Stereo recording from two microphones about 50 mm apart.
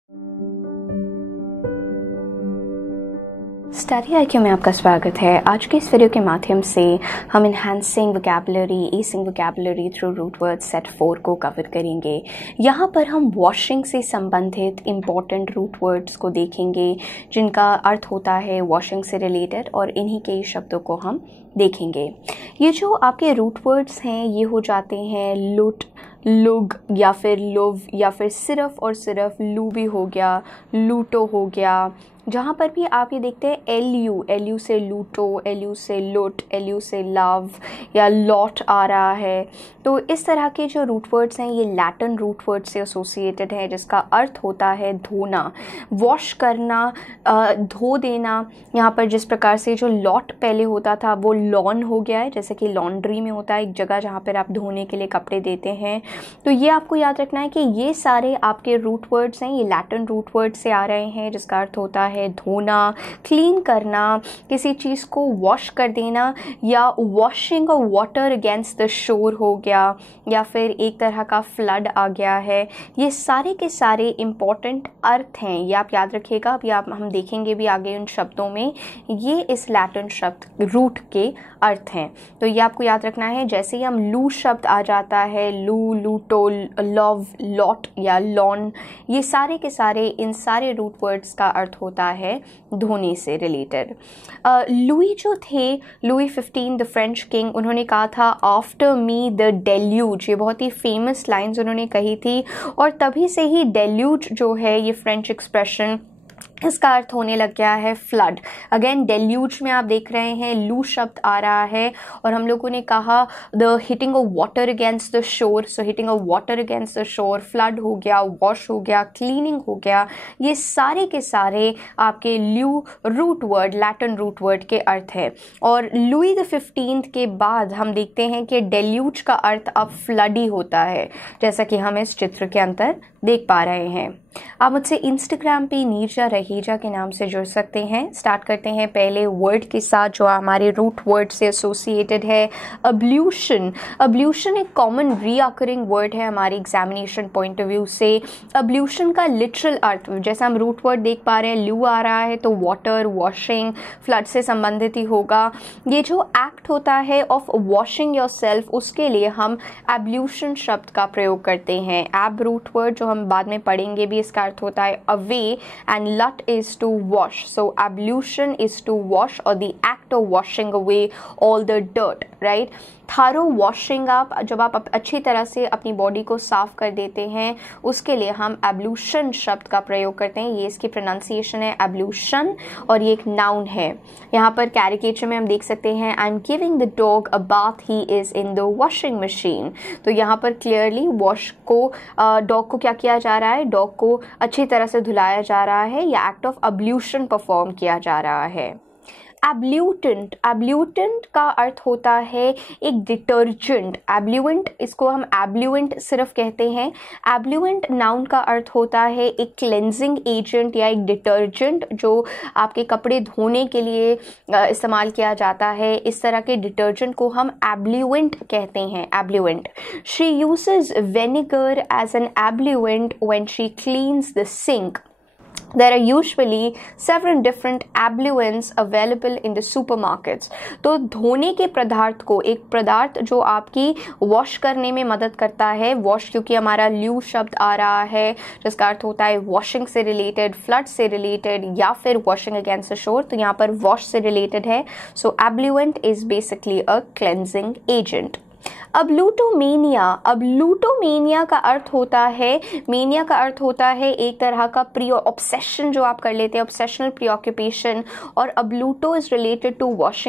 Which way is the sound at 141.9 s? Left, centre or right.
Left.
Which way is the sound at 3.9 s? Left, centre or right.
Left.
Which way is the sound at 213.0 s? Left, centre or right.
Left.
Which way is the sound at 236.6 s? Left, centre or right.
Left.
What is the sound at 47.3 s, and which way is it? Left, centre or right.
A woman's voice, left.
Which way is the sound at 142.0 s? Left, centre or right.
Left.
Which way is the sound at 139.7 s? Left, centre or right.
Left.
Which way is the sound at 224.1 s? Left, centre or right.
Left.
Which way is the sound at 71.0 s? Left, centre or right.
Left.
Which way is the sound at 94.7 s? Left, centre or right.
Left.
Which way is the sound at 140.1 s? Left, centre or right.
Centre.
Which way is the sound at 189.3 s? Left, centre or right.
Left.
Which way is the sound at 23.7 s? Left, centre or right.
Left.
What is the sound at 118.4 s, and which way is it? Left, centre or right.
A woman's voice, left.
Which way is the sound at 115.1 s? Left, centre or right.
Left.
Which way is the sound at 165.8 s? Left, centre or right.
Left.